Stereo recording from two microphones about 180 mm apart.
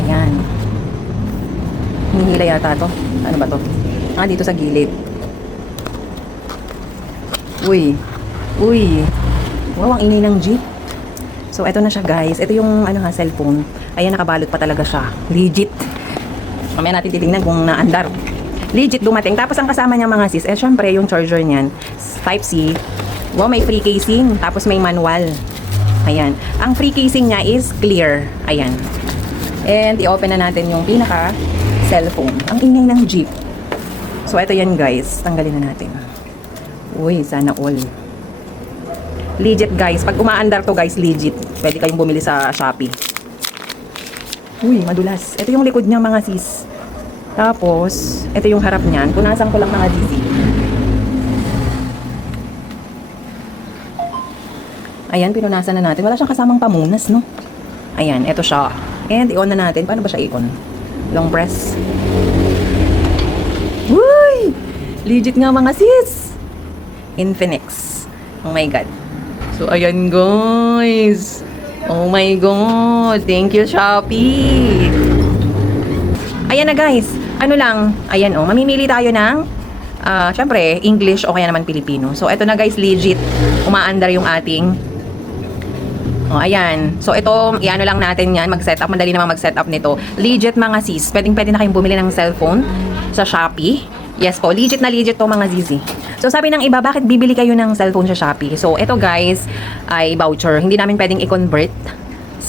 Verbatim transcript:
Yan. Hinihila yata to. Ano ba to? Ah, dito sa gilid. Uy. Uy. Wow, ang ingay ng jeep. So, eto na siya guys. Ito yung ano ha, cellphone. Ayan, nakabalot pa talaga siya. Legit. Mamaya natin titingnan kung naandar. Legit dumating. Tapos ang kasama niya mga sis, eh syempre yung charger niyan, Type C. Wow, may free casing. Tapos may manual. Ayan. Ang free casing niya is clear. Ayan. And i-open na natin yung pinaka cellphone. Ang ingay ng jeep. So, ito yan guys. Tanggalin na natin. Uy, sana all. Legit guys. Pag umaandar to guys, legit. Pwede kayong bumili sa Shopee. Uy, madulas. Ito yung likod niya mga sis. Tapos, ito yung harap niyan. Punasan ko lang mga D C. Ayan, pinunasan na natin. Wala siyang kasamang pamunas, no? Ayan, ito siya. And i-on na natin. Paano ba siya i-on? Long press. Uy! Legit nga mga sis! Infinix. Oh my God. So, ayan guys. Oh my God. Thank you, Shopee. Ayan na guys. Ano lang. Ayan oh. Mamimili tayo ng uh, syempre, English o kaya naman Pilipino. So, ito na guys. Legit. Umaandar yung ating oh, ayan. So, ito, i-ano lang natin yan. Mag-setup. Madali naman mag-setup nito. Legit mga sis. Pwedeng pwede na kayong bumili ng cellphone sa Shopee. Yes po. Legit na legit to mga zizi. So, sabi ng iba, bakit bibili kayo ng cellphone sa Shopee? So, ito guys, ay voucher. Hindi namin pwedeng i-convert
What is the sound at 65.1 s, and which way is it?
Speech, centre (ahead or behind).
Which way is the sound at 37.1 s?
15° left (ahead or behind).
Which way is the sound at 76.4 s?
5° left (ahead or behind).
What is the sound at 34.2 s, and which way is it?
A woman's voice, 15° left (ahead or behind).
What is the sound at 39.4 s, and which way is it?
A woman's voice, 10° left (ahead or behind).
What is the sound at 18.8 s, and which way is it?
Speech, 10° left (ahead or behind).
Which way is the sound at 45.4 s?
15° left (ahead or behind).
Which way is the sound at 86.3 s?
5° left (ahead or behind).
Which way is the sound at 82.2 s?
Centre (ahead or behind).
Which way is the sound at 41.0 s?
15° left (ahead or behind).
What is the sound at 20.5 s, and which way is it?
A woman's voice, 10° left (ahead or behind).